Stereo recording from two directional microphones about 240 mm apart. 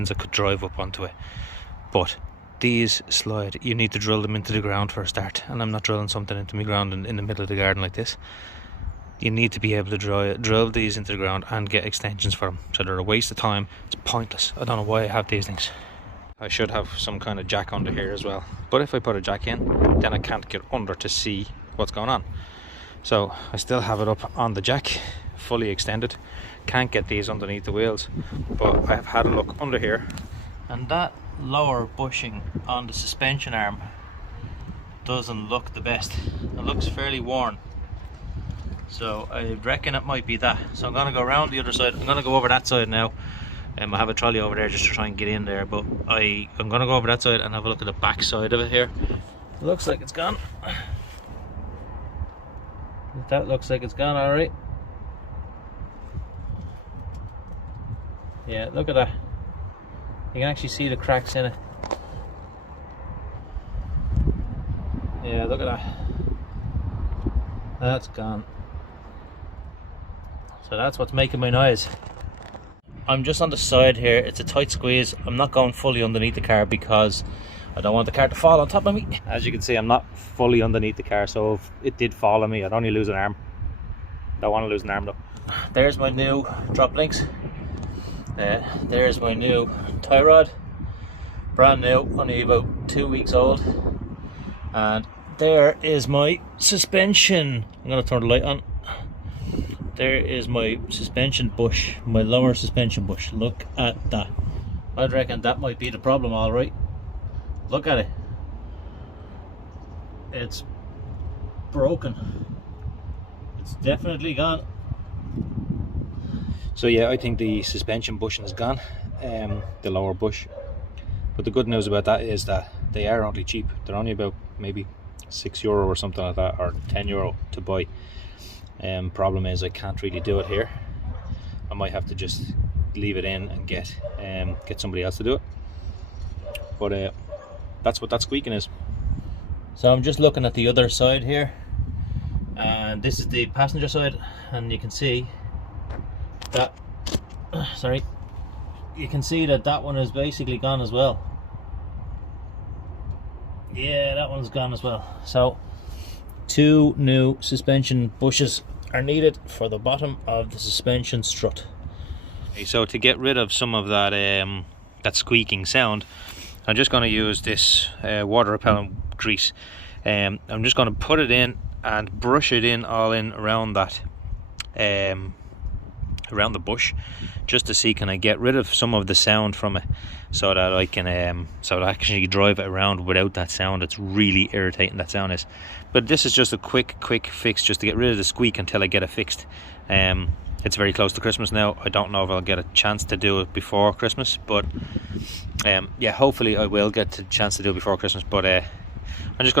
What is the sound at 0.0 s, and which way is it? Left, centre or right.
Speech, centre.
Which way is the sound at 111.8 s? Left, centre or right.
Centre.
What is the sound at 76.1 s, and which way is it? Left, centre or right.
Speech, centre.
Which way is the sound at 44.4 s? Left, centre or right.
Centre.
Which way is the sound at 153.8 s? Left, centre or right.
Right.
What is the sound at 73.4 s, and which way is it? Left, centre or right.
Speech, centre.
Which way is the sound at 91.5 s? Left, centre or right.
Right.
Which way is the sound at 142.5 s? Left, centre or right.
Left.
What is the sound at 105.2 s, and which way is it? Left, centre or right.
Speech, right.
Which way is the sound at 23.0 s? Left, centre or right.
Centre.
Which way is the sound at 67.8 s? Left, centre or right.
Centre.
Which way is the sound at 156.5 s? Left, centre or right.
Left.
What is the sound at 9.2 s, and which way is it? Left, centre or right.
Speech, centre.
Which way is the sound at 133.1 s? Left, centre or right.
Centre.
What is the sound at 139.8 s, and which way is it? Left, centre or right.
Speech, left.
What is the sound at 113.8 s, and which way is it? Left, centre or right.
Speech, left.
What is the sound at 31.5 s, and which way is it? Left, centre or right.
Speech, centre.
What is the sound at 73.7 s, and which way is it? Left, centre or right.
Speech, right.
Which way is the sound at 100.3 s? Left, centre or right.
Centre.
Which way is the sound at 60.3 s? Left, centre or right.
Centre.